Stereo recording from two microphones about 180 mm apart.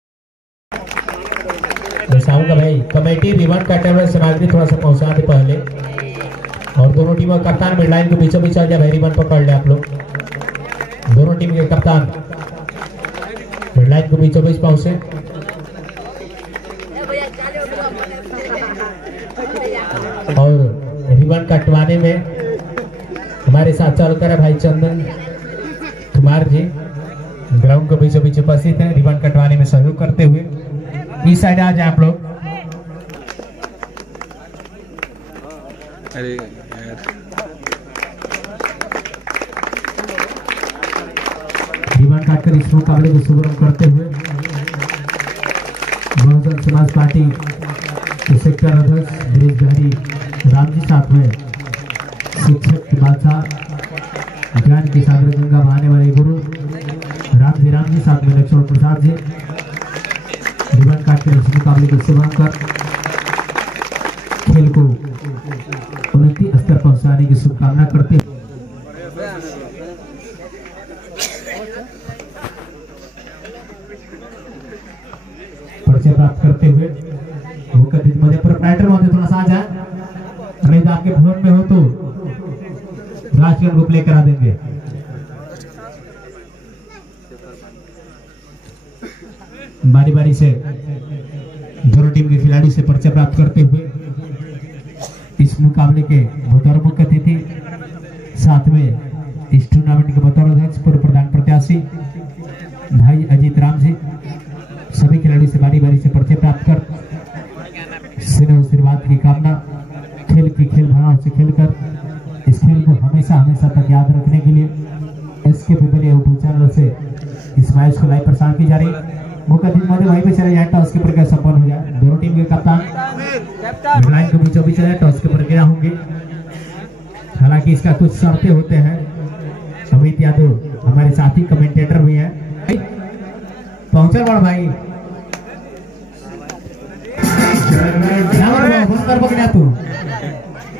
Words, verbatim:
दर्शाऊंगा भाई। Committee ribbon काटे हुए सामग्री थोड़ा सा पहुंचा दे पहले, और दोनों टीमों के कप्तान मिडलाइन के बीचों बीच आ जाए भाई। रिबन पकड़ ले आप लोग, दोनों टीम के कप्तान मिडलाइन के बीचों बीच पहुंचे। और रिबन कटवाने में हमारे साथ चलकर भाई चंदन कुमार जी ग्राउंड के बीचों बीच उपस्थित हैं, रिबन कटवाने में सहयोग करते हुए। इस साइड आ जाए आप लोग। अरे यार रिबन काटकर इस मुकाबले को शुभारंभ करते हुए बहुजन समाज पार्टी के सेक्टर अध्यक्ष ब्रिज बिहारी राम जी, साथ में शिक्षक बादशाह, ज्ञान की सागर गंगा बहाने वाले गुरु राम जी राम जी, साथ में लक्ष्मण प्रसाद जी रिबन काटकर इस मुकाबले को शुभारंभ कर खेल को उन्नति स्तर पहुंचाने की शुभकामना करते हैं। परिचय प्राप्त करते हुए मुख्य अतिथि महोदय प्रोप्राइटर महोदय थोड़ा सा आ जाए, नहीं तो आपके फोन में हो तो राष्ट्रीय को प्ले करा देंगे। बारी बारी से दोनों टीम के खिलाड़ी से परिचय प्राप्त करते हुए इस मुकाबले के बतौर मुख्य अतिथि, साथ में इस टूर्नामेंट के बतौर अध्यक्ष पूर्व प्रधान प्रत्याशी भाई अजीत राम जी, सभी खिलाड़ी से बारी बारी से परिचय प्राप्त कर स्नेह आशीर्वाद की कामना, खेल की खेल भावना से खेलकर इस खेल को हमेशा हमेशा तक याद रखने के लिए एसके पीपल यूट्यूब चैनल से इस मैच को लाइव प्रसारण की जा रही। मुख्य अतिथि महोदय वहीं पे चले जाए, टॉस की प्रक्रिया संपन्न हो जाए। दोनों टीम के कप्तान लाइन के बीचों बीच टॉस की प्रक्रिया होंगी। हालांकि इसका कुछ शर्तें होते हैं। अमित यादव हमारे साथी कमेंटेटर भी हैं, पहुंचे बड़ भाई तू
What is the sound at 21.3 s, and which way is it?
A man's voice, 55° left (ahead or behind).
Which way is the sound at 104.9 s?
60° left (ahead or behind).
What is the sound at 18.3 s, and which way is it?
Chatter, 40° right (ahead or behind).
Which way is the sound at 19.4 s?
40° right (ahead or behind).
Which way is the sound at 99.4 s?
65° left (ahead or behind).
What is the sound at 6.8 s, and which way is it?
A man's voice, 55° left (ahead or behind).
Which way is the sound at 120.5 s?
50° left (ahead or behind).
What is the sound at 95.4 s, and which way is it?
A man's voice, 65° left (ahead or behind).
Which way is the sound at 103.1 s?
65° left (ahead or behind).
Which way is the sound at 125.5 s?
60° left (ahead or behind).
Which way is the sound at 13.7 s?
55° left (ahead or behind).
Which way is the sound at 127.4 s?
65° left (ahead or behind).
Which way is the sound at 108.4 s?
60° left (ahead or behind).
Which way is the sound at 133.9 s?
65° left (ahead or behind).